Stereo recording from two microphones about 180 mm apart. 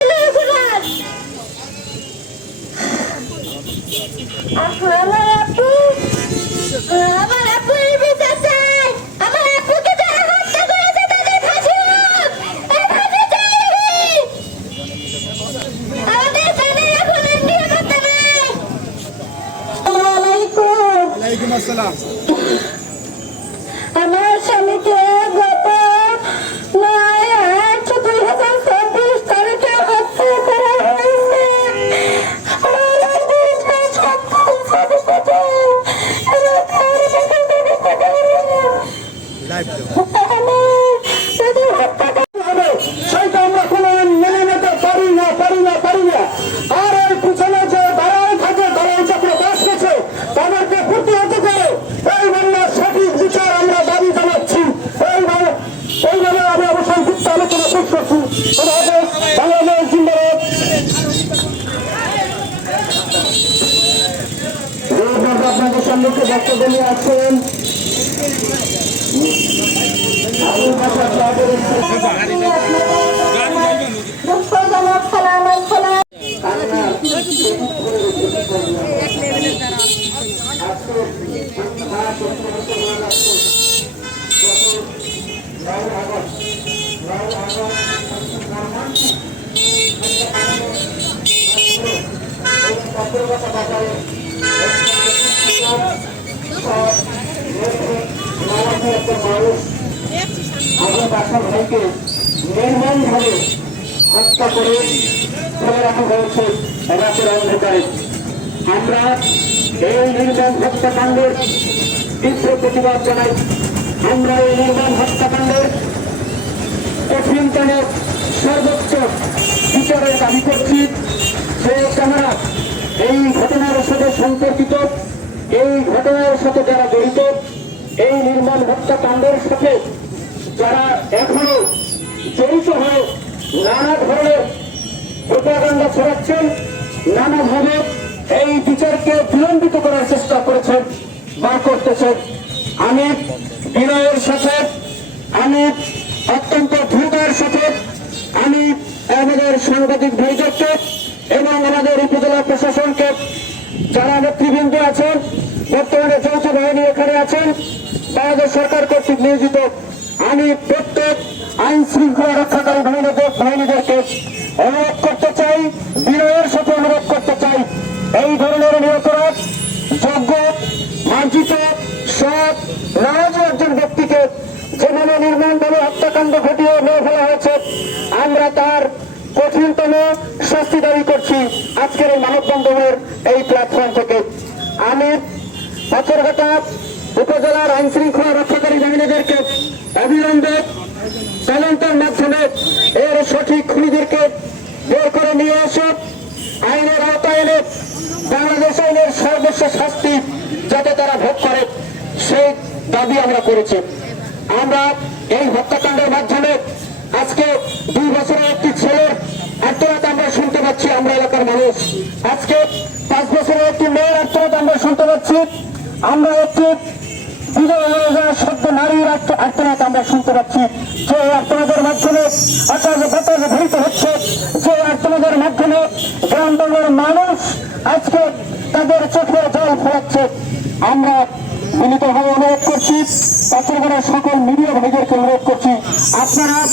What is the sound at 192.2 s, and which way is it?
A man's voice, 65° left (ahead or behind).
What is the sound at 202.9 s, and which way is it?
Speech, 65° left (ahead or behind).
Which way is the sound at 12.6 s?
50° left (ahead or behind).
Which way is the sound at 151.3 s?
60° left (ahead or behind).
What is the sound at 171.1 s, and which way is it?
Music, 55° left (ahead or behind).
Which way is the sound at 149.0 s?
60° left (ahead or behind).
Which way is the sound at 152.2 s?
60° left (ahead or behind).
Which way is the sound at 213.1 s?
55° left (ahead or behind).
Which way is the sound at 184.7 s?
50° left (ahead or behind).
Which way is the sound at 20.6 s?
30° left (ahead or behind).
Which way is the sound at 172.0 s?
70° left (ahead or behind).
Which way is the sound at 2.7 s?
45° left (ahead or behind).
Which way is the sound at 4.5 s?
40° left (ahead or behind).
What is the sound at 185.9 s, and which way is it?
A man's voice, 50° left (ahead or behind).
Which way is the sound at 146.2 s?
55° left (ahead or behind).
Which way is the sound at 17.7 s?
45° left (ahead or behind).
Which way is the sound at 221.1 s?
5° left (ahead or behind).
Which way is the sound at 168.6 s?
5° left (ahead or behind).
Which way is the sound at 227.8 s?
20° left (ahead or behind).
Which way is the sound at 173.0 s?
70° left (ahead or behind).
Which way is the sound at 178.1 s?
50° left (ahead or behind).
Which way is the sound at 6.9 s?
50° left (ahead or behind).